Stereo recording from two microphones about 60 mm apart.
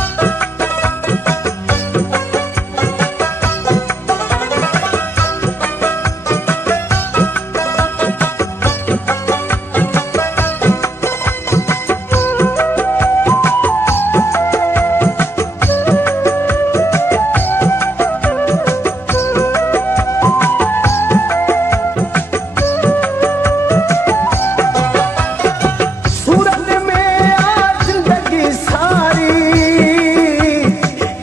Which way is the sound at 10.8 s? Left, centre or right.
Left.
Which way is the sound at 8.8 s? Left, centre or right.
Left.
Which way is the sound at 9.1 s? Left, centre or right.
Left.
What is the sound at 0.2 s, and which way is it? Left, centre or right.
Music, left.